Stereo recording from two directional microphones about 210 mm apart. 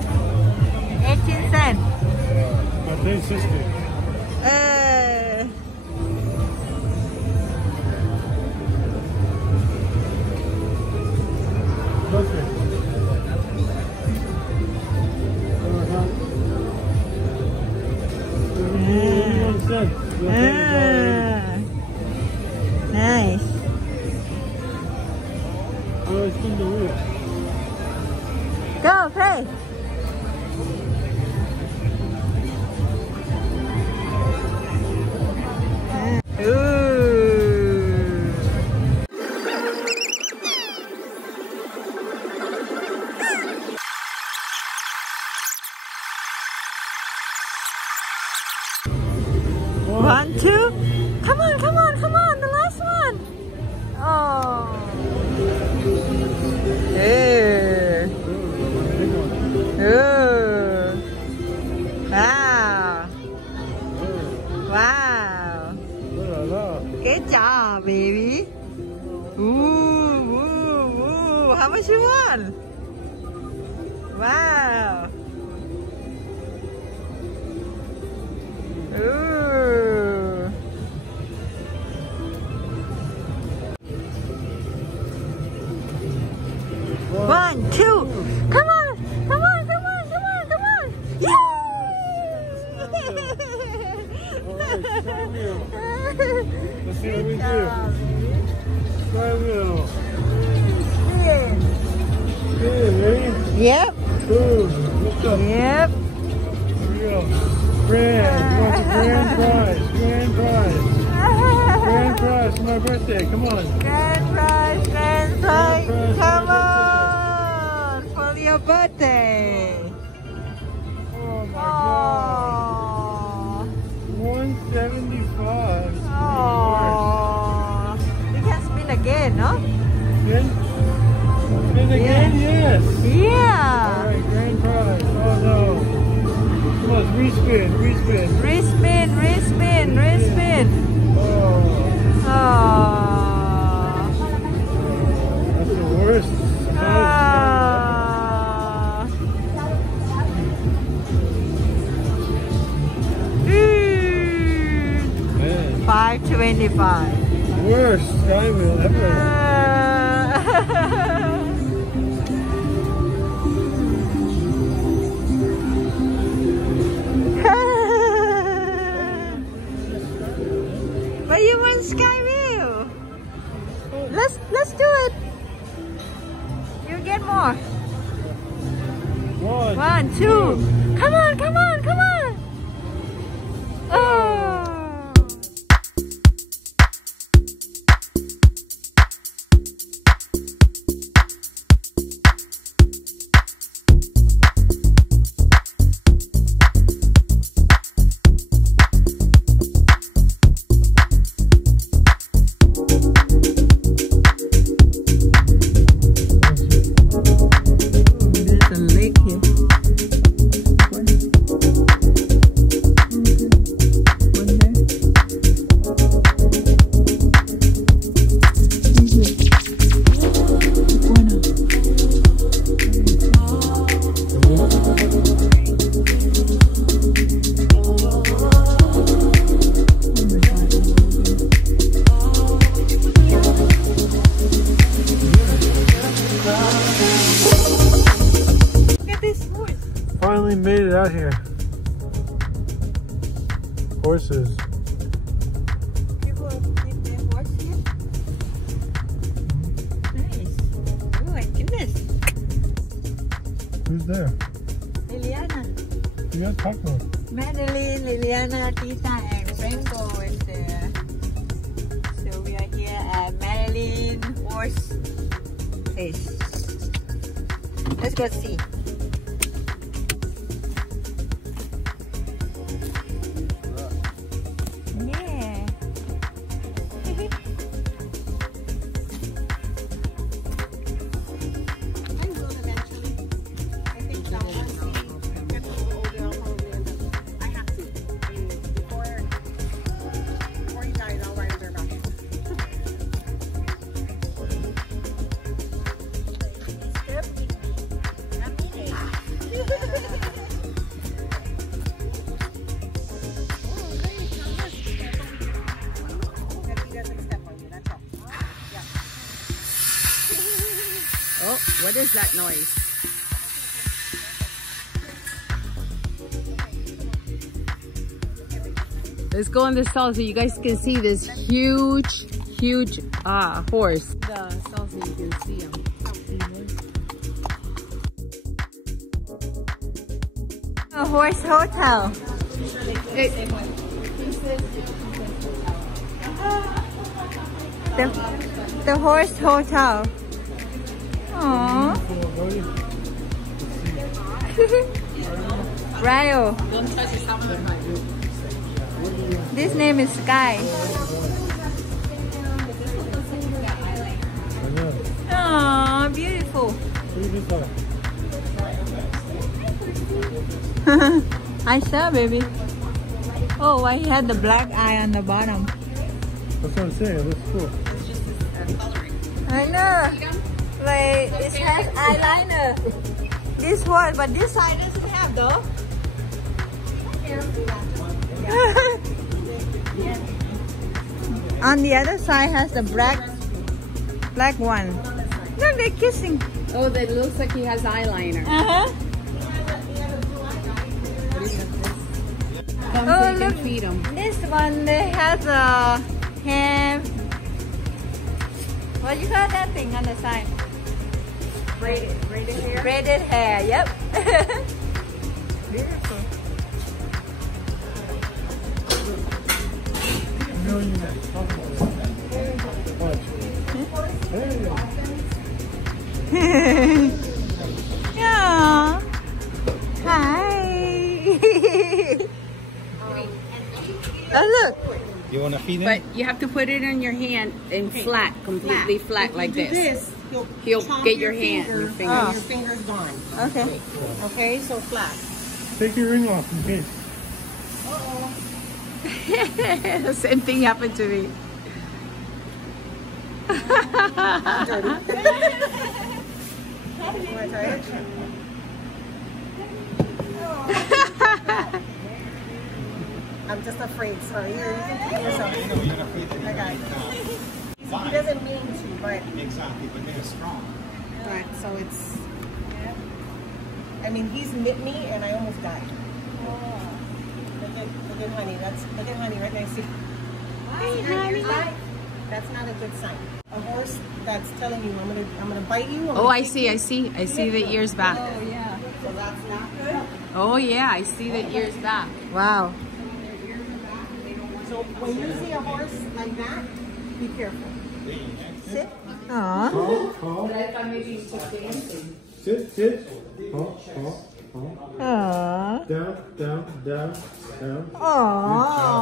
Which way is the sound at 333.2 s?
45° right (ahead or behind).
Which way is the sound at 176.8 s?
Centre (ahead or behind).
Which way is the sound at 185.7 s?
Centre (ahead or behind).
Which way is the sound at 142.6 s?
Centre (ahead or behind).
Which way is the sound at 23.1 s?
30° right (ahead or behind).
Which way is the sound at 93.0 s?
30° right (ahead or behind).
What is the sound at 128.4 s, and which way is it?
Music, centre (ahead or behind).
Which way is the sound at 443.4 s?
Centre (ahead or behind).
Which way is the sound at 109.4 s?
50° right (ahead or behind).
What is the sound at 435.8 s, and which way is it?
Speech, 45° right (ahead or behind).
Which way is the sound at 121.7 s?
5° left (ahead or behind).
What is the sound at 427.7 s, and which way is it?
Speech, 10° right (ahead or behind).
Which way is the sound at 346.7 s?
30° left (ahead or behind).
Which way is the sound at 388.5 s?
25° right (ahead or behind).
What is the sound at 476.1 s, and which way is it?
A woman's voice, 5° left (ahead or behind).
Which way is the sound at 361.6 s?
20° right (ahead or behind).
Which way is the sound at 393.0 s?
Centre (ahead or behind).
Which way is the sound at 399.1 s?
Centre (ahead or behind).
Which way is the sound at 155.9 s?
5° left (ahead or behind).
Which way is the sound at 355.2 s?
Centre (ahead or behind).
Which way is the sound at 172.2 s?
30° right (ahead or behind).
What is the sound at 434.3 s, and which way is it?
Speech, 25° right (ahead or behind).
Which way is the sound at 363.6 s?
25° right (ahead or behind).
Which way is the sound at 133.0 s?
5° right (ahead or behind).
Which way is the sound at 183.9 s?
Centre (ahead or behind).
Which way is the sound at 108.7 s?
15° left (ahead or behind).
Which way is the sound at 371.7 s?
20° right (ahead or behind).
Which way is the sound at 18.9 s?
25° right (ahead or behind).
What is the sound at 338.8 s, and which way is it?
Speech, 15° right (ahead or behind).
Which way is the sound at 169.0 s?
20° right (ahead or behind).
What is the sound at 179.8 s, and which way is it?
Vehicle, centre (ahead or behind).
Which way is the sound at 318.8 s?
Centre (ahead or behind).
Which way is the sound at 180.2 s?
5° right (ahead or behind).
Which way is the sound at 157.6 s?
50° right (ahead or behind).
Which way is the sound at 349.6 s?
5° right (ahead or behind).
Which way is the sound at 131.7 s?
50° right (ahead or behind).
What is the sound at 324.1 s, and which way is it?
Music, centre (ahead or behind).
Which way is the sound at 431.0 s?
5° left (ahead or behind).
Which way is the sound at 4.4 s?
25° right (ahead or behind).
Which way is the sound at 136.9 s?
50° right (ahead or behind).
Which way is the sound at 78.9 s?
25° right (ahead or behind).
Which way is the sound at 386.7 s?
50° right (ahead or behind).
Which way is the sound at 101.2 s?
15° left (ahead or behind).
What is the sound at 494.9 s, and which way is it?
A woman's voice, 5° left (ahead or behind).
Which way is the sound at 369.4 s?
20° right (ahead or behind).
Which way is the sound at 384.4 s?
5° right (ahead or behind).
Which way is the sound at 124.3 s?
50° right (ahead or behind).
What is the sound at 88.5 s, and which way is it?
Music, 20° right (ahead or behind).